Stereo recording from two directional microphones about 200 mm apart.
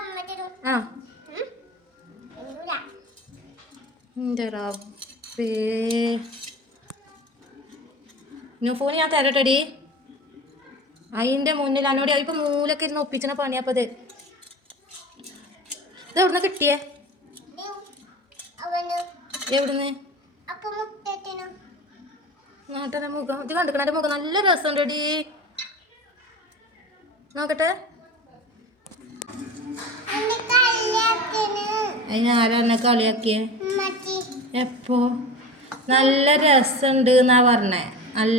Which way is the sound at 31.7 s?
15° right (ahead or behind).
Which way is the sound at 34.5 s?
30° right (ahead or behind).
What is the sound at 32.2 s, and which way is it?
A woman's voice, 25° right (ahead or behind).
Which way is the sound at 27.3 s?
20° right (ahead or behind).